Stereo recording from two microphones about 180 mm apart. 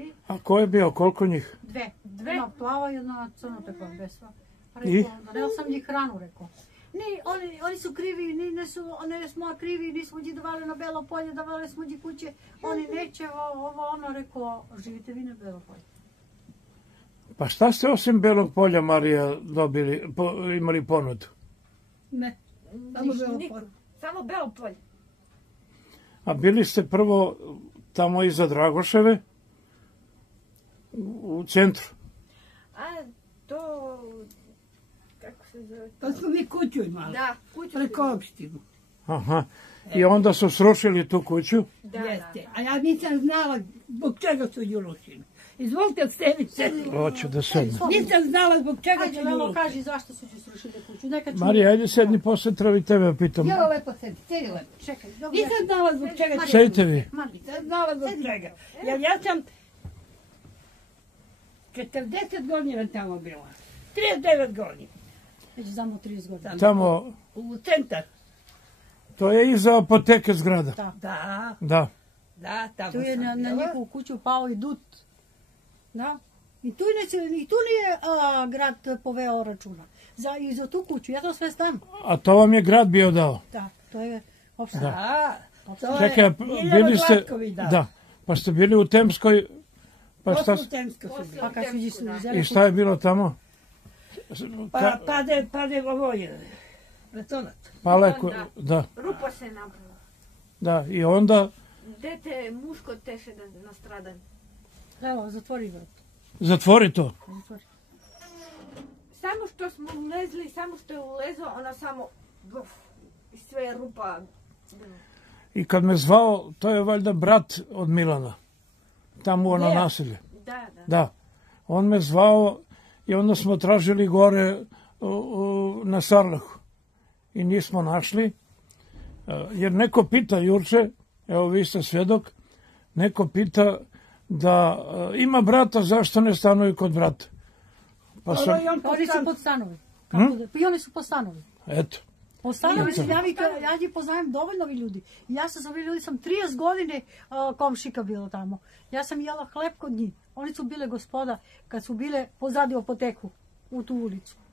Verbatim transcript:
A ko je bio, koliko njih? Dve. Dve. Jedna plava i jedna crno tako besva. I? Ja sam njih hranu rekao. Ni, oni, oni su krivi, ni ne su, ne smo krivi, nismo njih davali na Belo polje, davali smo njih kuće. Oni neće, ovo ono rekao, živite vi na Belo polje. Pa šta ste osim Belog polja, Marija, dobili, po, imali ponudu? Ne, samo Belo polje. Samo Belo polje. A bili ste prvo tamo iza Dragoševe, u centru? A to, kako se zove? To smo mi kuću imali. Da, kuću. Preko opštinu. Aha, i onda su srušili tu kuću? Da, jeste. A ja nisam znala zbog čega su ju rušili. Izvolite, sedite. Hoću da sedne. Nisam znala zbog čega su ju rušili. Ajde, kaži zašto su ju srušili kuću. Marija, ajde sedni, posle treba tebe pitam. Evo lepo sedi, sedi lepo. Čekaj. Nisam znala zbog čega. Sedite vi. Nisam znala zbog čega. Jer ja sam četrdeset godina tamo bila. trideset devet godina. Već znamo trideset godina. Tamo? U centar. To je iza apoteke zgrada. Da. Da. Da, tamo sam. Tu je na njihovu kuću pao i dut. Da. I tu nije grad poveo računa. I za tu kuću, ja to sve znam. A to vam je grad bio dao? Da, to je opština. Da. Čekaj, bili ste... Da. Pa ste bili u Temskoj... Posle u Temskoj su bili. I šta je bilo tamo? Pa pade ovoj betonac. Pale, da. Rupa se napravila. Da, i onda... Dete muško teše na stradanju. Evo, zatvori vrat. Zatvori to? Zatvori. Samo što smo ulezli, samo što je ulezao, ona samo... I sve je rupa. I kad me zvao, to je valjda brat od Milana. Tamo u ono naselje. Da, da. Da. On me zvao i onda smo tražili gore na Sarlahu. I nismo našli. Jer neko pita juče, evo vi ste svjedok, neko pita da ima brata, zašto ne stanuje kod brata? Pa sam... Oni su pod stanovi. I oni su pod stanovi. Eto. Po stanovi su, ja njih poznajem dovoljno vi ljudi. Ja sam sam bili, sam trideset godine komšika bilo tamo. Ja sam jela hleb kod njih. Oni su bile gospoda kad su bile pozadi apoteku u tu ulicu.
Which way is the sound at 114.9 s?
15° left (ahead or behind).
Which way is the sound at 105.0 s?
60° right (ahead or behind).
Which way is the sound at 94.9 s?
15° right (ahead or behind).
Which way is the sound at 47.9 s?
70° right (ahead or behind).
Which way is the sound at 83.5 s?
50° right (ahead or behind).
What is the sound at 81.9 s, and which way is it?
Speech, 25° left (ahead or behind).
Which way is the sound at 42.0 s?
40° right (ahead or behind).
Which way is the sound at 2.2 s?
5° right (ahead or behind).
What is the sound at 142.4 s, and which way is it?
A woman's voice, 45° right (ahead or behind).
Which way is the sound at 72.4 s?
5° right (ahead or behind).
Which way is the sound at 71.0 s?
15° right (ahead or behind).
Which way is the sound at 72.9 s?
60° right (ahead or behind).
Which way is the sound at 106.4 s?
40° left (ahead or behind).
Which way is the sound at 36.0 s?
40° right (ahead or behind).